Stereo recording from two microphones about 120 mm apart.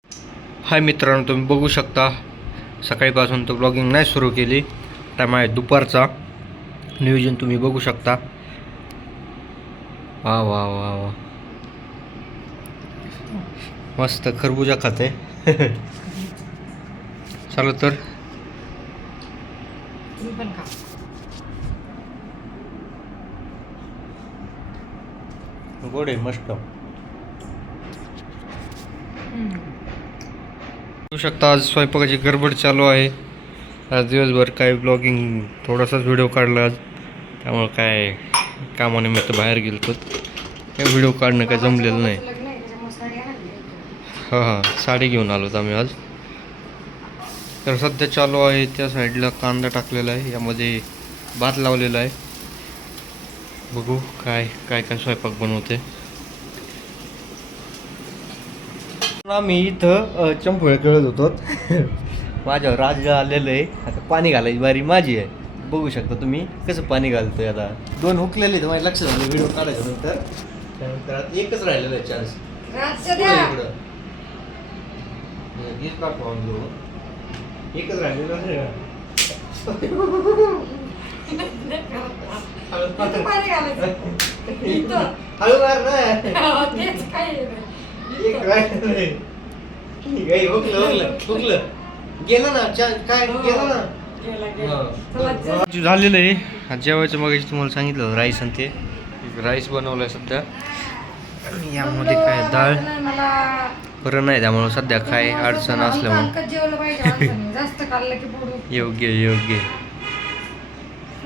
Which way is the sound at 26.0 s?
Centre (ahead or behind).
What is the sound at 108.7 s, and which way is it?
A man's voice, 15° left (ahead or behind).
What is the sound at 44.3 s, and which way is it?
A man's voice, 10° left (ahead or behind).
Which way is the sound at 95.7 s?
15° left (ahead or behind).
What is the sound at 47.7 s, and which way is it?
Speech, 20° left (ahead or behind).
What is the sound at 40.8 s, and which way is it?
A man's voice, 10° left (ahead or behind).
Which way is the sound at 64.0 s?
25° right (ahead or behind).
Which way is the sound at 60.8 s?
35° left (ahead or behind).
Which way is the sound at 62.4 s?
15° right (ahead or behind).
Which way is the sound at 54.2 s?
15° left (ahead or behind).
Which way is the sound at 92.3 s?
45° left (ahead or behind).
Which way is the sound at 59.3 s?
5° right (ahead or behind).